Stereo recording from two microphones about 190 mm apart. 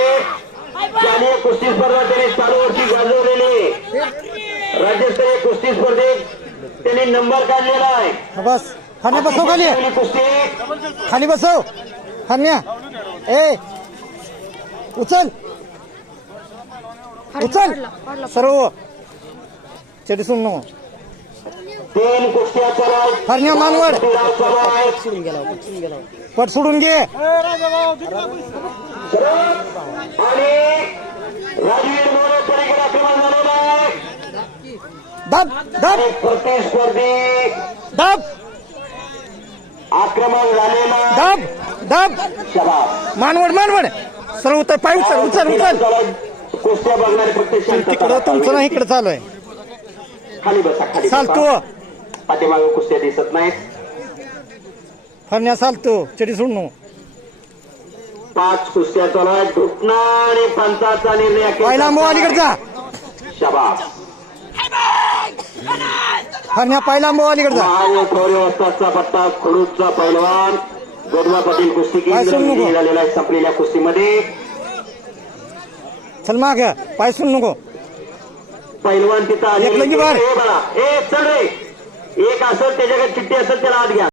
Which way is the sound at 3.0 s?
40° left (ahead or behind).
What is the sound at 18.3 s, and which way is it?
Speech, 15° right (ahead or behind).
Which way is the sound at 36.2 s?
35° left (ahead or behind).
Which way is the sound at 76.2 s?
15° right (ahead or behind).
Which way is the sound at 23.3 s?
15° right (ahead or behind).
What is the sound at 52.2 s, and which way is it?
Speech, 35° left (ahead or behind).